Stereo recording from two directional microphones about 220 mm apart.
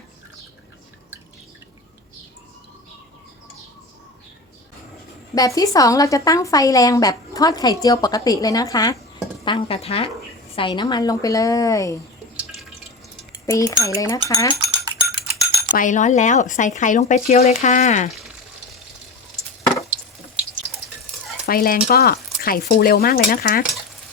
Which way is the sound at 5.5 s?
15° left (ahead or behind).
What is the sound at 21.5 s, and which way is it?
Speech, 40° left (ahead or behind).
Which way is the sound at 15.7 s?
35° left (ahead or behind).